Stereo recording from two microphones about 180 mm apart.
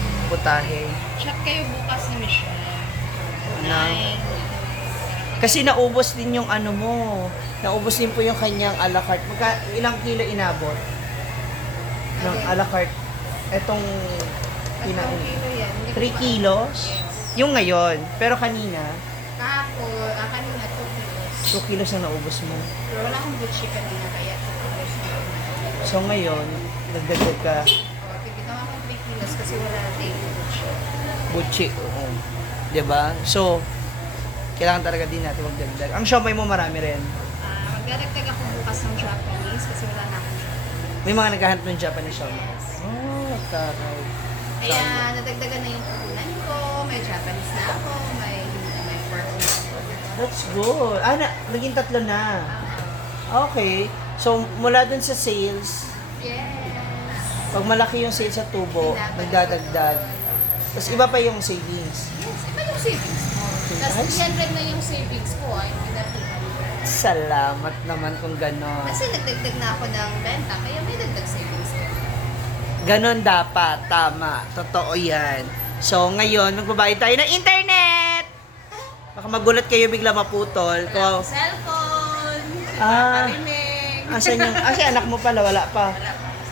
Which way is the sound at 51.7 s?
15° left (ahead or behind).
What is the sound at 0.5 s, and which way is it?
Speech, 5° right (ahead or behind).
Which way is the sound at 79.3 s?
10° left (ahead or behind).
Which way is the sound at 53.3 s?
15° left (ahead or behind).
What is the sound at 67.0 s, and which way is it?
Speech, 10° left (ahead or behind).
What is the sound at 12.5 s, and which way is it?
Speech, 15° left (ahead or behind).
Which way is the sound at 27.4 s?
15° left (ahead or behind).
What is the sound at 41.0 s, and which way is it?
A man's voice, 15° left (ahead or behind).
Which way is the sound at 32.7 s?
Centre (ahead or behind).